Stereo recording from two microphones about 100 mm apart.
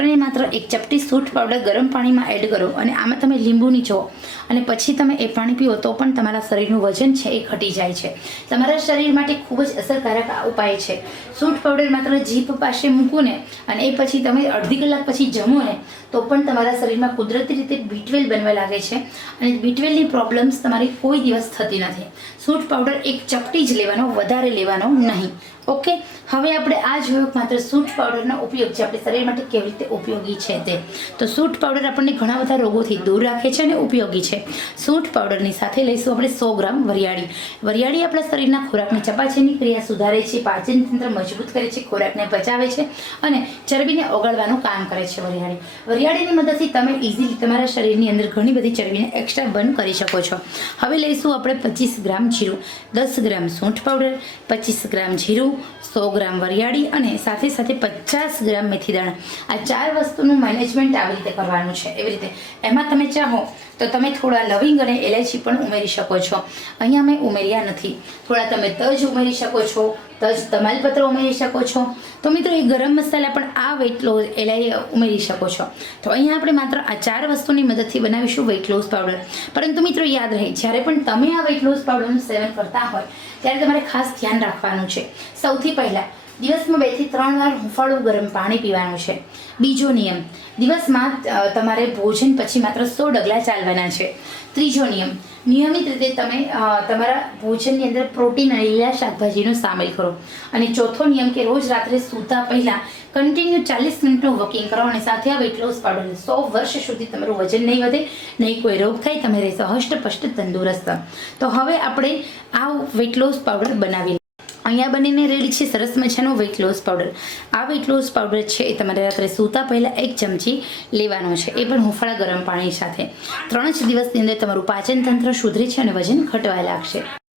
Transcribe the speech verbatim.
અને માત્ર એક ચપટી સૂંઠ પાવડર ગરમ પાણીમાં એડ કરો અને આમાં તમે લીંબુ નીચો અને પછી તમે એ પાણી પીવો તો પણ તમારા શરીરનું વજન છે એ ઘટી જાય છે. તમારા શરીર માટે ખૂબ જ અસરકારક આ ઉપાય છે. સૂંઠ પાવડર માત્ર જીભ પાસે મૂકો ને અને એ પછી તમે અડધી કલાક પછી જમો ને તો પણ તમારા શરીરમાં કુદરતી રીતે બી ટ્વેલ્વ બનવા લાગે છે અને બી ટ્વેલ્વની પ્રોબ્લેમ્સ તમારી કોઈ દિવસ થતી નથી. સૂંઠ પાવડર એક ચપટી જ લેવાનો, વધારે લેવાનો નહીં. ઓકે, હવે આપણે આ જોયું માત્ર સૂંઠ પાવડરનો ઉપયોગ છે આપણે શરીર માટે કેવી રીતે ઉપયોગી છે તે. તો સૂંઠ પાવડર આપણને ઘણા બધા રોગોથી દૂર રાખે છે અને ઉપયોગી છે. સૂંઠ પાવડરની સાથે લઈશું આપણે સો ગ્રામ વરિયાળી. વરિયાળી આપણા શરીરના ખોરાકની ચપાચીની ક્રિયા સુધારે છે, પાચન તંત્ર મજબૂત કરે છે, ખોરાકને પચાવે છે અને ચરબીને ઓગાળવાનું કામ કરે છે. વરિયાળી વરિયાળીની મદદથી તમે ઇઝીલી તમારા શરીરની અંદર ઘણી બધી ચરબીને એક્સ્ટ્રા બર્ન કરી શકો છો. હવે લઈશું આપણે પચીસ ગ્રામ જીરું, દસ ગ્રામ સૂંઠ પાવડર, પચીસ ગ્રામ જીરું, સો ગ્રામ વરિયાળી અને સાથે સાથે પચાસ ગ્રામ મેથી દાણા. આ ચાર વસ્તુનું મેનેજમેન્ટ આવી રીતે કરવાનું છે. એવી રીતે એમાં તમે ચાહો તો તમે થોડા લવિંગ અને એલાયચી પણ ઉમેરી શકો છો. અહીંયા મેં ઉમેર્યા નથી. થોડા તમે તજ ઉમેરી શકો છો, તજ તમાલપત્ર ઉમેરી શકો છો. તો મિત્રો એ ગરમ મસાલા પણ આ વેઇટ લોસ એલાય ઉમેરી શકો છો. તો અહીંયા આપણે માત્ર આ ચાર વસ્તુની મદદથી બનાવીશું વેઇટ લોસ પાવડર. પરંતુ મિત્રો યાદ રહે, જ્યારે પણ તમે આ વેઇટ લોસ પાવડરનું સેવન કરતા હોય ત્યારે તમારે ખાસ ધ્યાન રાખવાનું છે. સૌથી પહેલાં દિવસમાં બે થી ત્રણ વાર હુંફાળું ગરમ પાણી પીવાનું છે. બીજો નિયમ, દિવસમાં તમારે ભોજન પછી માત્ર સો ડગલા ચાલવાના છે. ત્રીજો નિયમ, નિયમિત રીતે તમે તમારા ભોજનની અંદર પ્રોટીન અને લીલા શાકભાજીનો સામેલ કરો. અને ચોથો નિયમ કે રોજ રાત્રે સૂતા પહેલાં કન્ટિન્યુ ચાલીસ મિનિટનું વોકિંગ કરો અને સાથે આ વેઇટ લોસ પાવડર સો વર્ષ સુધી તમારું વજન નહીં વધે, નહીં કોઈ રોગ થાય, તમે રહેશો હષ્ટપષ્ટ તંદુરસ્ત. તો હવે આપણે આ વેઇટ લોસ પાવડર બનાવી અહીંયા બનીને રેડી છે સરસ મજાનો વેઇટ લોસ પાવડર. આ વેઇટ લોસ પાવડર છે એ તમારે રાત્રે સૂતા પહેલાં એક ચમચી લેવાનો છે, એ પણ હુંફાળા ગરમ પાણી સાથે. ત્રણ જ દિવસની અંદર તમારું પાચન તંત્ર સુધરે છે અને વજન ઘટવા લાગશે.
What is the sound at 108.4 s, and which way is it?
Speech, 55° left (ahead or behind).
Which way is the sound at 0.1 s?
30° right (ahead or behind).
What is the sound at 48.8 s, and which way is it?
A woman's voice, 45° left (ahead or behind).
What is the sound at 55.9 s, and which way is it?
A woman's voice, 60° left (ahead or behind).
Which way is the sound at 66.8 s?
45° right (ahead or behind).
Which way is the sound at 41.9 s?
35° right (ahead or behind).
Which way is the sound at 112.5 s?
55° left (ahead or behind).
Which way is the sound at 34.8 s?
45° left (ahead or behind).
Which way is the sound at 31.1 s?
50° left (ahead or behind).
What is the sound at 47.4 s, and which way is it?
A woman's voice, 50° left (ahead or behind).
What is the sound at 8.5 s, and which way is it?
Speech, 50° right (ahead or behind).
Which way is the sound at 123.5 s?
45° left (ahead or behind).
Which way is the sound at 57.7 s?
50° left (ahead or behind).